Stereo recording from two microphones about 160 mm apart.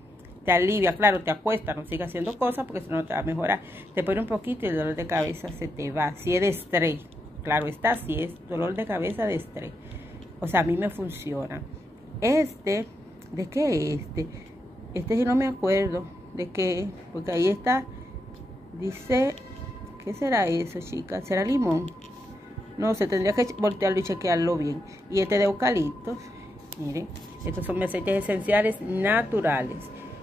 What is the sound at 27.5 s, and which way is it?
Speech, 10° right (ahead or behind).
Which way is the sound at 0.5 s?
15° right (ahead or behind).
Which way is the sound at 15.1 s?
15° right (ahead or behind).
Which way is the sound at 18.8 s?
15° right (ahead or behind).